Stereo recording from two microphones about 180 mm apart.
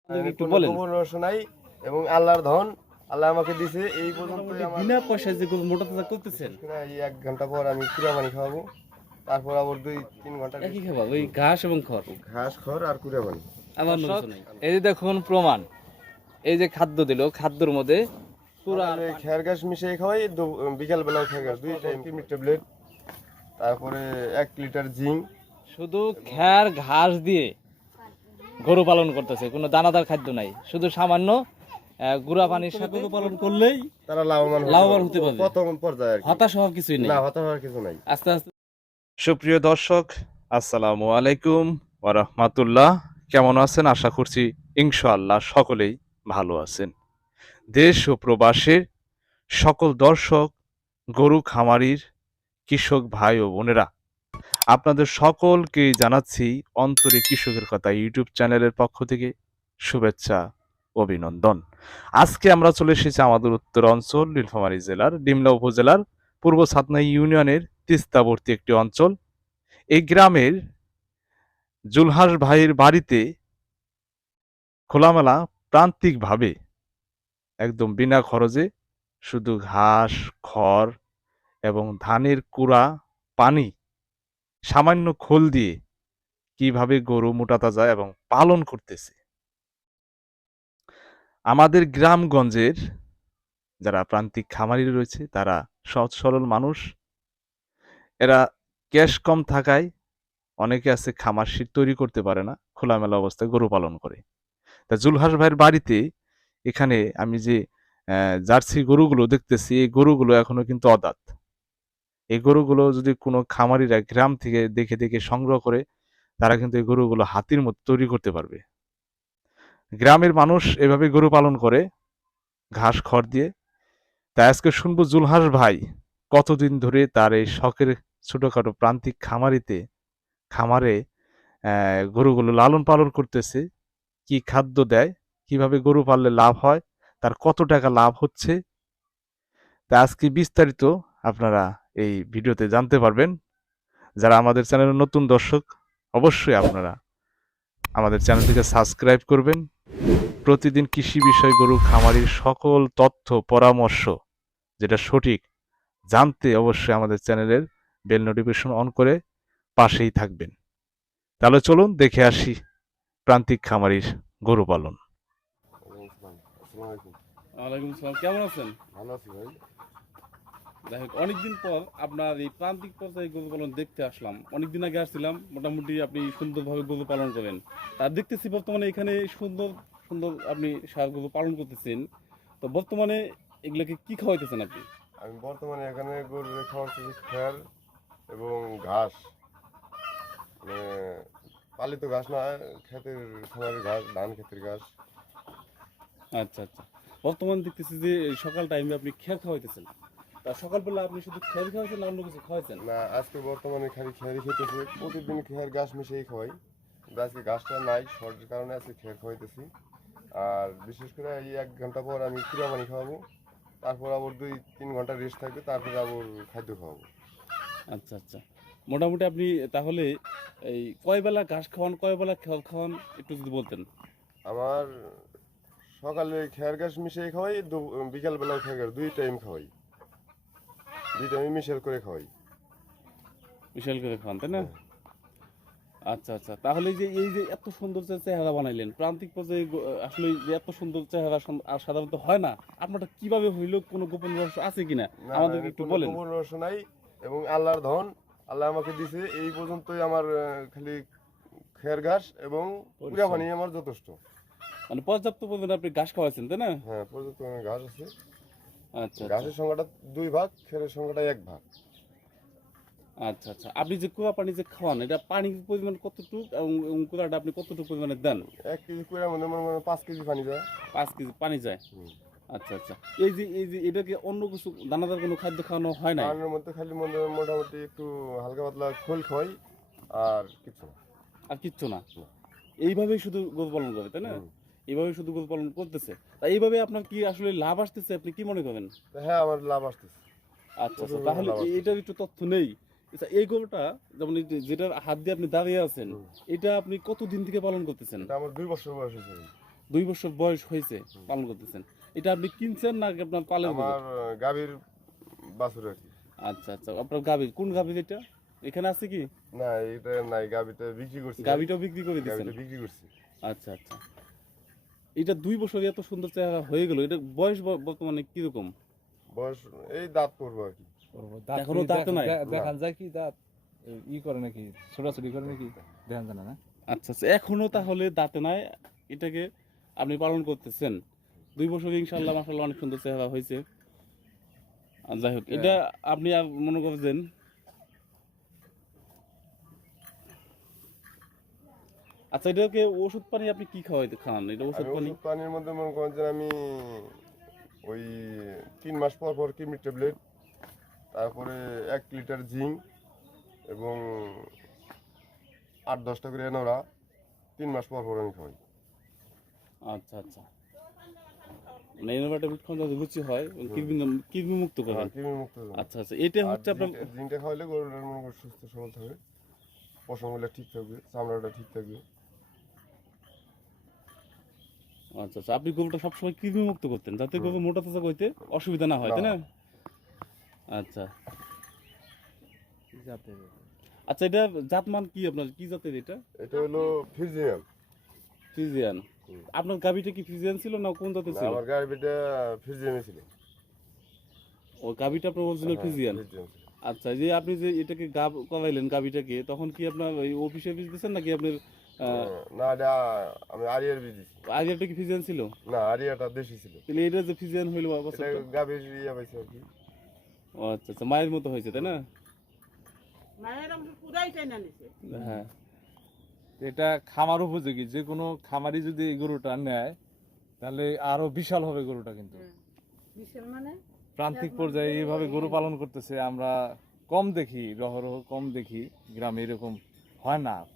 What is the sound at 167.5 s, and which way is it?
Speech, 70° left (ahead or behind).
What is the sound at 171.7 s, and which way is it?
Speech, 60° left (ahead or behind).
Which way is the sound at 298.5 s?
10° right (ahead or behind).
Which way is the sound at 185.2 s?
Centre (ahead or behind).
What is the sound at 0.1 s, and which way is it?
Speech, 20° left (ahead or behind).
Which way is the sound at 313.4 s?
20° left (ahead or behind).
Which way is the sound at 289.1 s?
5° right (ahead or behind).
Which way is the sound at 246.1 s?
5° left (ahead or behind).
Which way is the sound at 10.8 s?
65° left (ahead or behind).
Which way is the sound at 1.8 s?
15° left (ahead or behind).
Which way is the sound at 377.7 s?
50° left (ahead or behind).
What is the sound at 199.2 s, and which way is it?
Speech, 30° left (ahead or behind).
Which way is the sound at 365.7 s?
55° left (ahead or behind).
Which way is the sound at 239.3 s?
20° left (ahead or behind).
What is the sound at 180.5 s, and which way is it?
Speech, 30° left (ahead or behind).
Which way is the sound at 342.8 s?
55° left (ahead or behind).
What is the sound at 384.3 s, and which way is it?
Speech, 45° left (ahead or behind).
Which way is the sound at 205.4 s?
30° left (ahead or behind).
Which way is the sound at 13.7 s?
85° left.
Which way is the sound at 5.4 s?
60° left (ahead or behind).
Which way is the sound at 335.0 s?
40° left (ahead or behind).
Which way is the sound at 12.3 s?
5° right (ahead or behind).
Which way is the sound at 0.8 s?
5° left (ahead or behind).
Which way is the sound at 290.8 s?
15° left (ahead or behind).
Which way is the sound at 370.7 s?
10° left (ahead or behind).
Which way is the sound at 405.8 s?
10° right (ahead or behind).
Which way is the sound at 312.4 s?
5° left (ahead or behind).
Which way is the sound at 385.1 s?
35° left (ahead or behind).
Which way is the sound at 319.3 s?
5° left (ahead or behind).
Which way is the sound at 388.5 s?
20° left (ahead or behind).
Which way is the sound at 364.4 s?
55° left (ahead or behind).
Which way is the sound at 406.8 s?
15° left (ahead or behind).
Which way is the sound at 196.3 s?
25° left (ahead or behind).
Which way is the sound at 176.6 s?
55° left (ahead or behind).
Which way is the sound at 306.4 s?
20° left (ahead or behind).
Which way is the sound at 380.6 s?
45° left (ahead or behind).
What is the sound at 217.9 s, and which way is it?
Speech, 35° left (ahead or behind).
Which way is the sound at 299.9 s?
25° left (ahead or behind).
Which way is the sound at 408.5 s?
5° right (ahead or behind).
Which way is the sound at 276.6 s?
5° right (ahead or behind).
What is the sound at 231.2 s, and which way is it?
Speech, 15° left (ahead or behind).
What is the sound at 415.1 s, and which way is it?
Speech, 15° left (ahead or behind).